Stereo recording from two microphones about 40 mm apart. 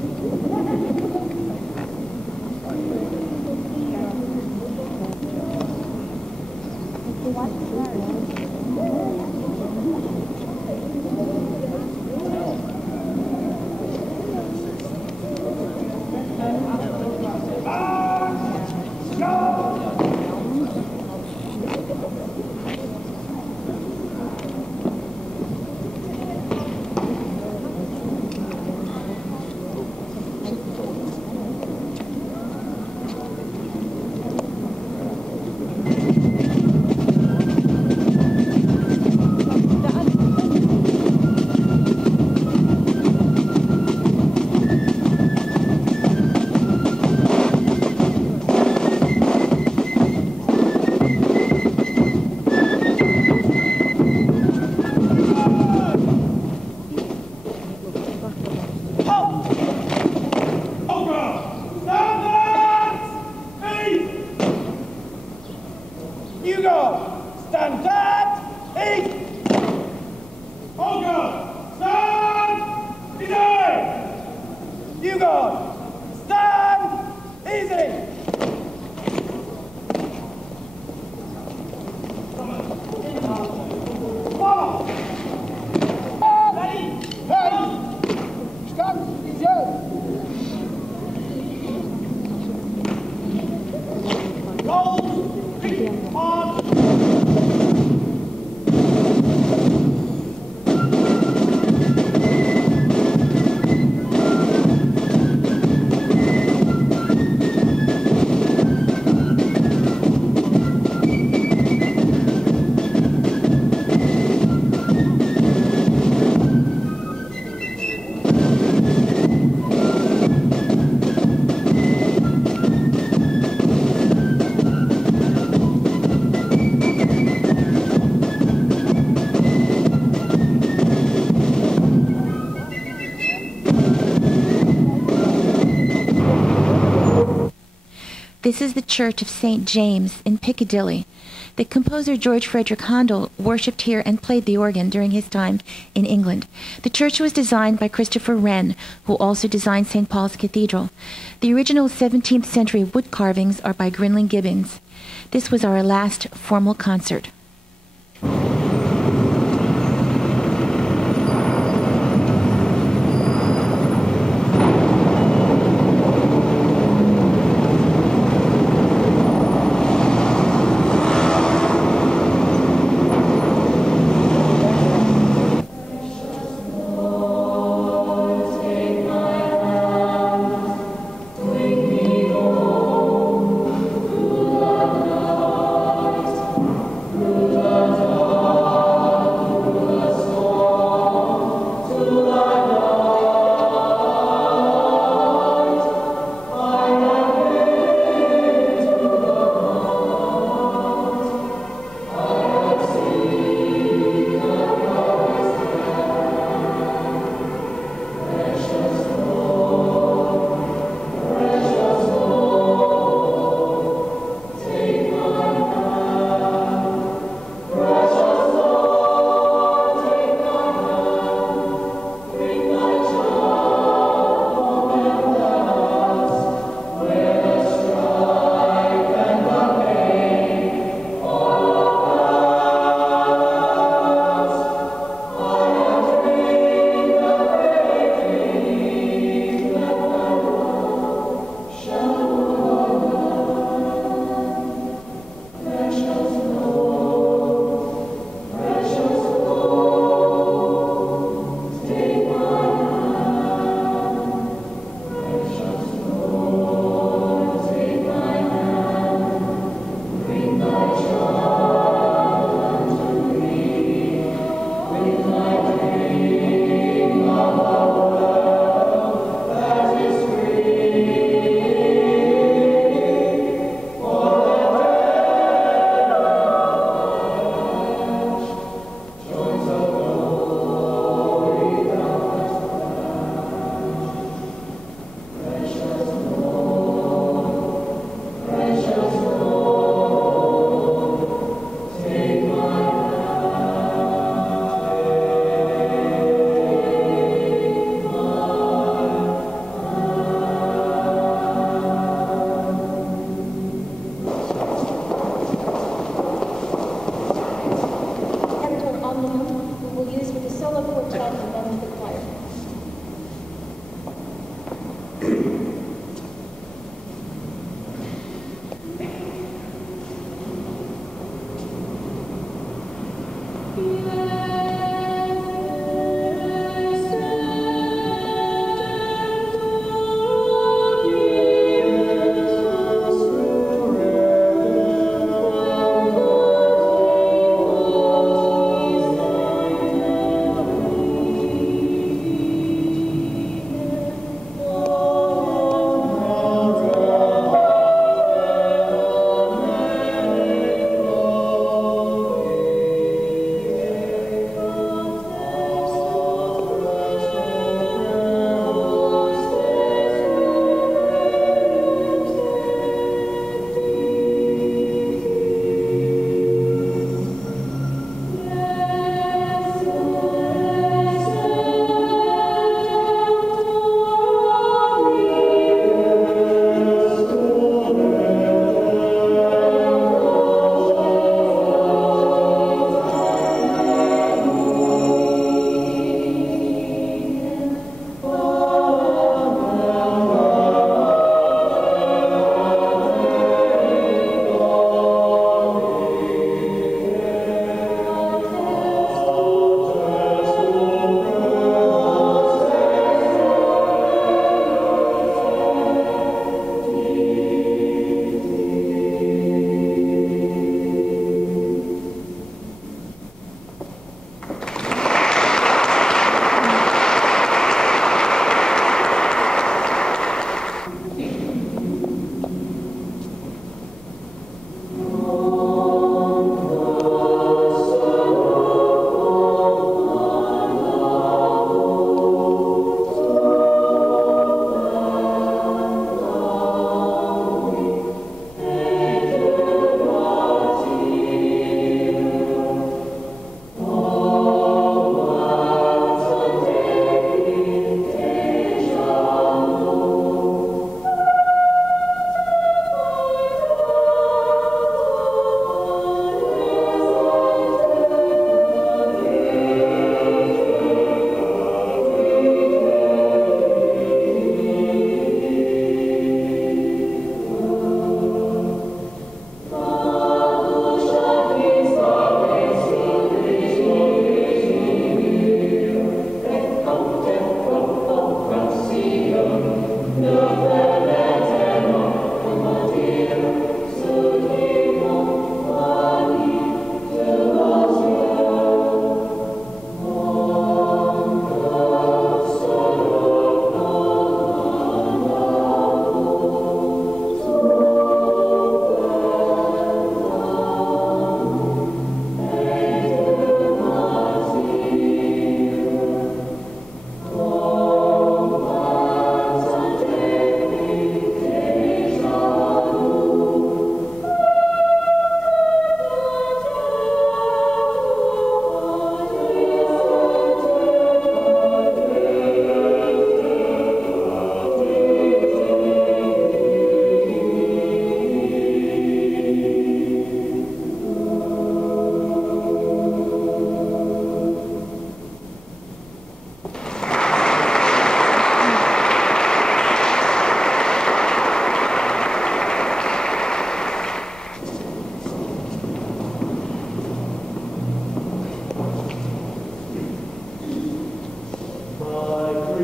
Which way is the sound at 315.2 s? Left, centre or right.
Centre.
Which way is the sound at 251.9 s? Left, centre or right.
Centre.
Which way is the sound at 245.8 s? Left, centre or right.
Centre.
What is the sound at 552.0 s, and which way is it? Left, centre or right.
Mantra, centre.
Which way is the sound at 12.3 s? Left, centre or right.
Centre.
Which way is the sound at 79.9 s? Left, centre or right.
Centre.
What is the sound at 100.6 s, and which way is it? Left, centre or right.
Music, centre.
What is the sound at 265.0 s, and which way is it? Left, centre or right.
Choir, centre.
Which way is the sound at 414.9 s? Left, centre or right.
Centre.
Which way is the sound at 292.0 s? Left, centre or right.
Centre.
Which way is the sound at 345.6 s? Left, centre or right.
Left.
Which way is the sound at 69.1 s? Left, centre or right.
Centre.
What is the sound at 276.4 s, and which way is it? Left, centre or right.
Choir, centre.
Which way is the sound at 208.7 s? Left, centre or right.
Centre.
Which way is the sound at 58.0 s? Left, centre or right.
Centre.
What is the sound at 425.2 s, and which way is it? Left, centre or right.
Music, centre.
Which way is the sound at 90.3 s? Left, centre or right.
Centre.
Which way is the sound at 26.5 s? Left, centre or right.
Centre.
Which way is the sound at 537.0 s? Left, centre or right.
Left.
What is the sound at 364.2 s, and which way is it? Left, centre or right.
Singing bowl, left.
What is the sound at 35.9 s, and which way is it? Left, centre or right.
Music, centre.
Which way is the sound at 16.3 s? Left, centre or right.
Centre.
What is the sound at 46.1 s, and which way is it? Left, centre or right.
Music, centre.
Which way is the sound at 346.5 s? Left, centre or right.
Centre.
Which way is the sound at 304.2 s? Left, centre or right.
Centre.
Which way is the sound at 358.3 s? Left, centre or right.
Centre.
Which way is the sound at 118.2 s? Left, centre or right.
Centre.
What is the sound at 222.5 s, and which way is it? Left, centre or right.
Choir, centre.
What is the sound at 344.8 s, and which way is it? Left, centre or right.
Choir, left.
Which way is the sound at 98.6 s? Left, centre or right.
Centre.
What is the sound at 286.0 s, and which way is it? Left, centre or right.
Music, left.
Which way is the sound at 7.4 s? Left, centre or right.
Left.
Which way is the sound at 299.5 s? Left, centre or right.
Centre.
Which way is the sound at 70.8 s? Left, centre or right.
Centre.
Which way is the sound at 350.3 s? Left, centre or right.
Centre.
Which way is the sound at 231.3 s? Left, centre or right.
Centre.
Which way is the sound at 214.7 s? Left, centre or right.
Centre.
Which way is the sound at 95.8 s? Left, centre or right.
Centre.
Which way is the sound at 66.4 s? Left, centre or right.
Centre.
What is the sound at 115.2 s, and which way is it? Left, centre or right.
Music, centre.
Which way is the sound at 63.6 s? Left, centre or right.
Centre.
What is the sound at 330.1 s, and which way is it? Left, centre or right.
Music, left.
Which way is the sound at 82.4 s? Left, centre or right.
Centre.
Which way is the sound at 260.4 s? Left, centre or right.
Left.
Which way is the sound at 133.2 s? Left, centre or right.
Centre.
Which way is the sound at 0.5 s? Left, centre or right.
Centre.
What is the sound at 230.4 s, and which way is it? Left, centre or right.
Music, centre.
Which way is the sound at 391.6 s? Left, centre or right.
Centre.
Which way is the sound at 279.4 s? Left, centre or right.
Centre.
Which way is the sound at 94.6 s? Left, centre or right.
Centre.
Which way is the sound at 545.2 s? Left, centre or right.
Centre.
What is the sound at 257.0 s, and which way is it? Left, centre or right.
Choir, left.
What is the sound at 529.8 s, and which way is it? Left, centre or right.
Music, centre.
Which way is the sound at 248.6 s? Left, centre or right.
Centre.